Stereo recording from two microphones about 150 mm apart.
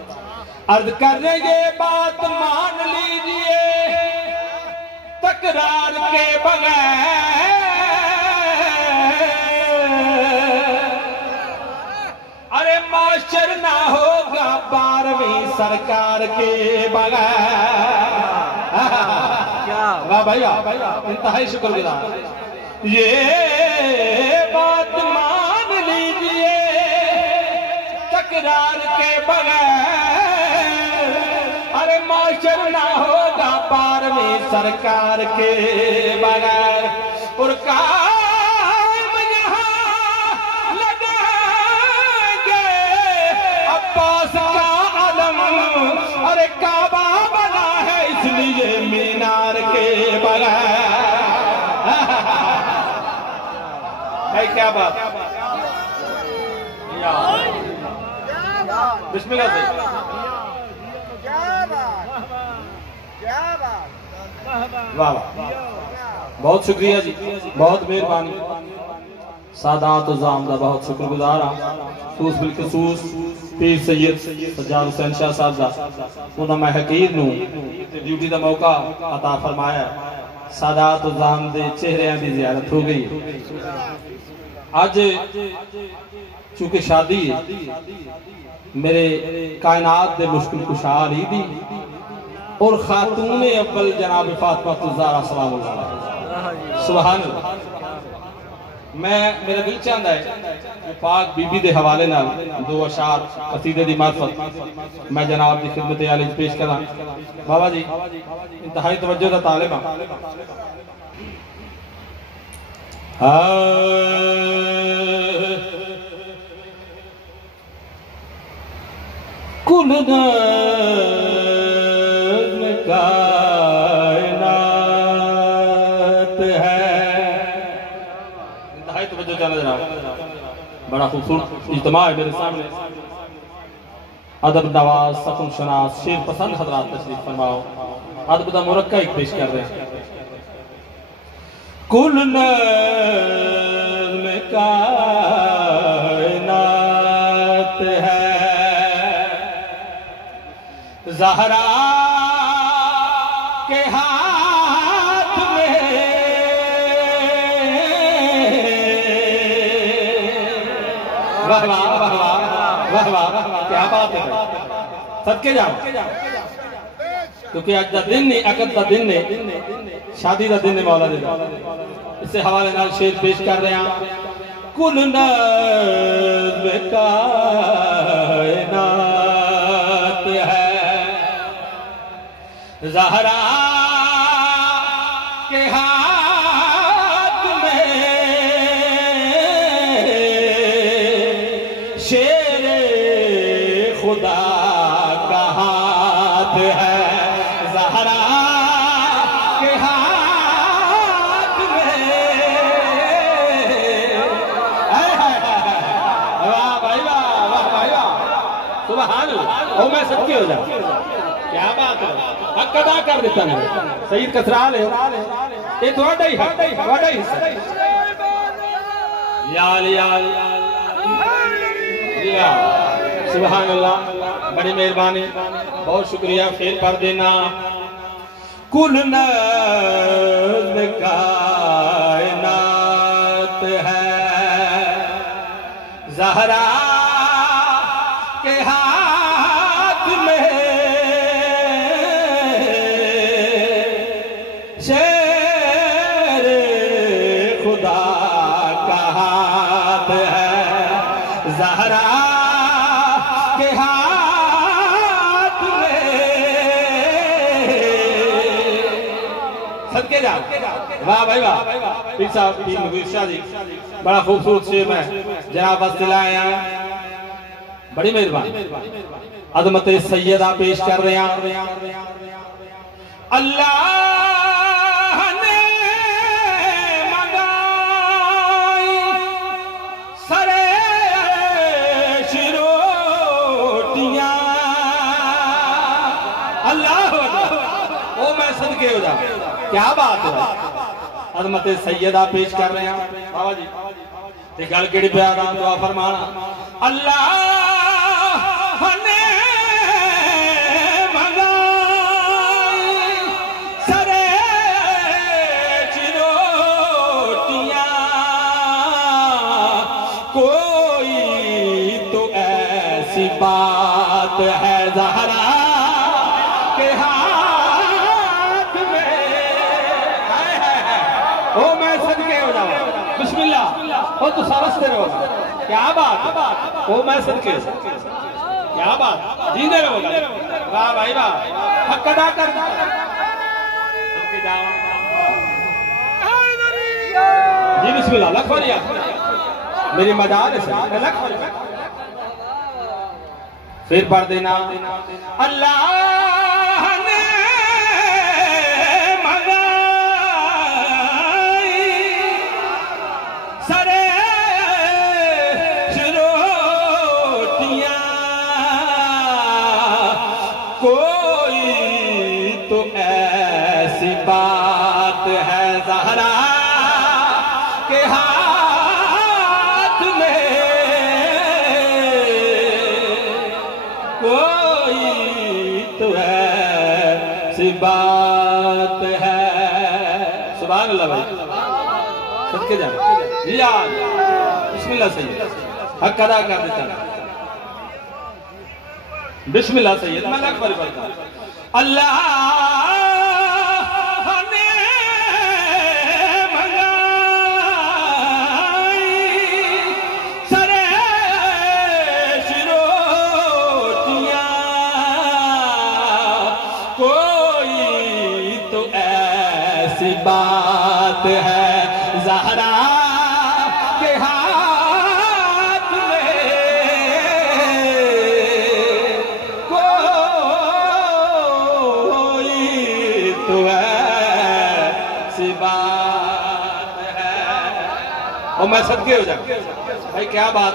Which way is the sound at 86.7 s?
30° left (ahead or behind).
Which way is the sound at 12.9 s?
25° left (ahead or behind).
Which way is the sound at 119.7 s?
30° left (ahead or behind).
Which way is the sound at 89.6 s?
30° left (ahead or behind).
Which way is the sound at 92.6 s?
30° left (ahead or behind).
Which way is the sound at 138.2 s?
30° left (ahead or behind).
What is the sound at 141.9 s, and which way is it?
Speech, 30° left (ahead or behind).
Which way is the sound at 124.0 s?
30° left (ahead or behind).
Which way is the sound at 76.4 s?
30° left (ahead or behind).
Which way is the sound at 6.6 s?
35° left (ahead or behind).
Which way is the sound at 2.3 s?
30° left (ahead or behind).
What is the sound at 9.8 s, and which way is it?
Music, 35° left (ahead or behind).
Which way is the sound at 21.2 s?
30° left (ahead or behind).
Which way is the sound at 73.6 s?
30° left (ahead or behind).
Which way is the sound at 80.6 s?
25° left (ahead or behind).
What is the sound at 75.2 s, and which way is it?
A man's voice, 45° left (ahead or behind).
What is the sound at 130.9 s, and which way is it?
Speech, 30° left (ahead or behind).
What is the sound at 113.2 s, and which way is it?
Mantra, 30° left (ahead or behind).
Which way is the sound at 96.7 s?
60° left (ahead or behind).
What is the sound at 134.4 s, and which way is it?
A man's voice, 30° left (ahead or behind).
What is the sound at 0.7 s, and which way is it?
A man's voice, 30° left (ahead or behind).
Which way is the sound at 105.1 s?
35° left (ahead or behind).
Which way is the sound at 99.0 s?
30° left (ahead or behind).